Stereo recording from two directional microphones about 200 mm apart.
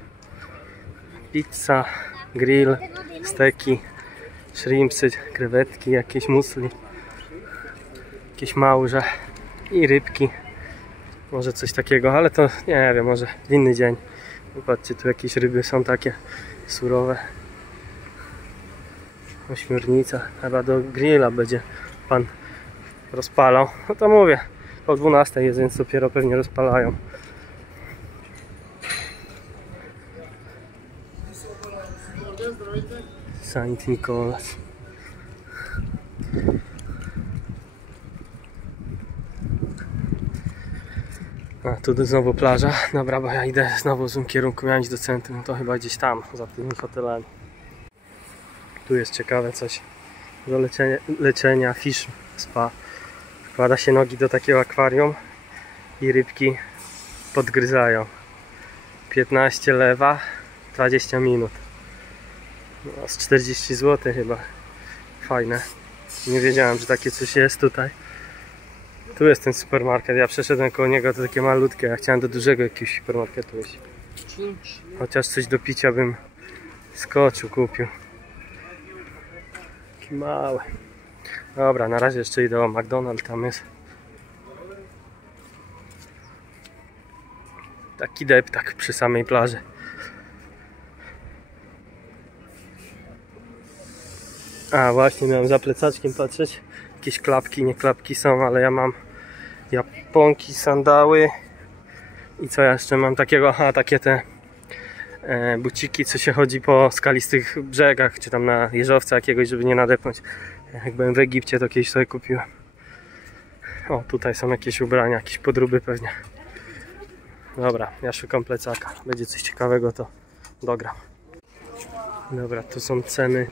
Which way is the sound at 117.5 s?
5° left (ahead or behind).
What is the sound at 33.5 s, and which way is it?
Speech, 15° right (ahead or behind).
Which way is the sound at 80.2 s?
20° right (ahead or behind).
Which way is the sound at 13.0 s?
20° left (ahead or behind).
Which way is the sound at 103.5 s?
15° left (ahead or behind).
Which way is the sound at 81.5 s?
10° right (ahead or behind).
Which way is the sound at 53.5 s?
Centre (ahead or behind).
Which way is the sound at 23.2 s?
5° right (ahead or behind).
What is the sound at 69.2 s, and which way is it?
Speech, 5° right (ahead or behind).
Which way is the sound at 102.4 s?
15° right (ahead or behind).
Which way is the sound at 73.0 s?
15° right (ahead or behind).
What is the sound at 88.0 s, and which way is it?
Speech, centre (ahead or behind).